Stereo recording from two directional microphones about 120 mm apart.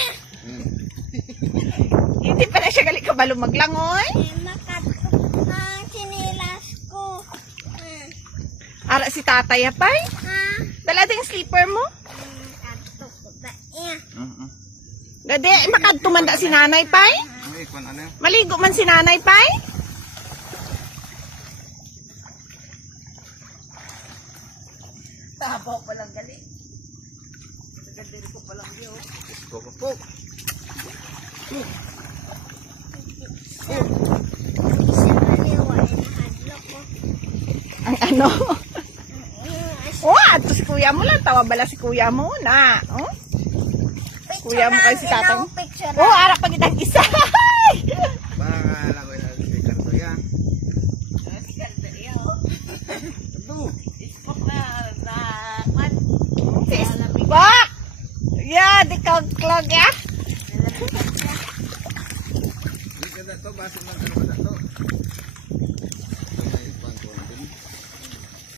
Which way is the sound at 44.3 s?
20° right (ahead or behind).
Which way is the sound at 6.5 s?
5° left (ahead or behind).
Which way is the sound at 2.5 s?
5° left (ahead or behind).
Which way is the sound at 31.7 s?
20° left (ahead or behind).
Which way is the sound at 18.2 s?
30° left (ahead or behind).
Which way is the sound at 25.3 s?
40° left (ahead or behind).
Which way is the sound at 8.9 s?
Centre (ahead or behind).